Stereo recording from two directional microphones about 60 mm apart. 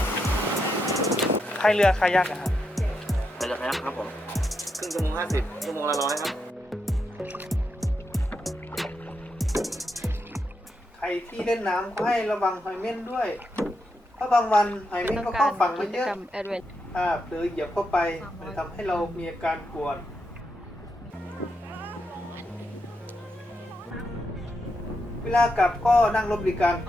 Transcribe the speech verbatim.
พายเรือคายักนะครับพายเรือคายักครับผมครึ่งชั่วโมงห้าสิบชั่วโมงละร้อยครับใครที่เล่นน้ำก็ให้ระวังหอยเม่นด้วยเพราะบางวันหอยเม่นก็เข้าฝั่งมาเยอะถ้าเผลอเหยียบเข้าไปมันทำให้เรามีอาการปวดเวลากลับก็นั่งรถบริการ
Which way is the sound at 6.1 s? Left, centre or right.
Centre.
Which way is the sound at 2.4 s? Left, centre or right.
Centre.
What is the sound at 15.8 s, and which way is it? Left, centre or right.
A woman's voice, centre.